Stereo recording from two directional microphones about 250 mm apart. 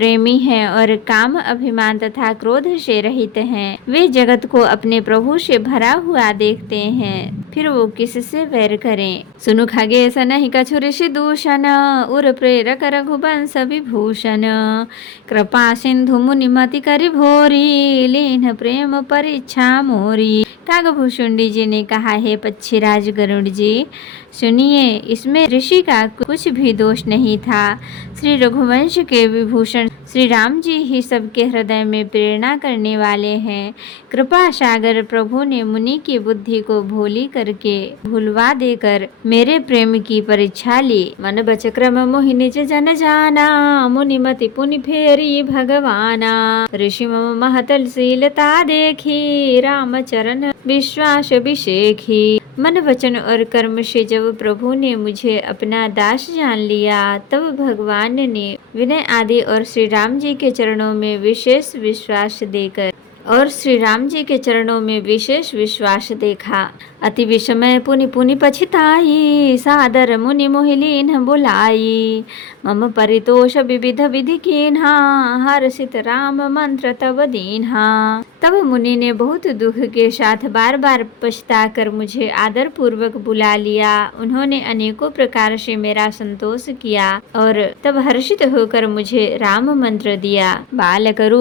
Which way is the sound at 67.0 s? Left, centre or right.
Left.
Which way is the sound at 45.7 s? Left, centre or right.
Left.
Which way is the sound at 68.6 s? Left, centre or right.
Left.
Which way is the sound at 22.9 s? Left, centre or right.
Left.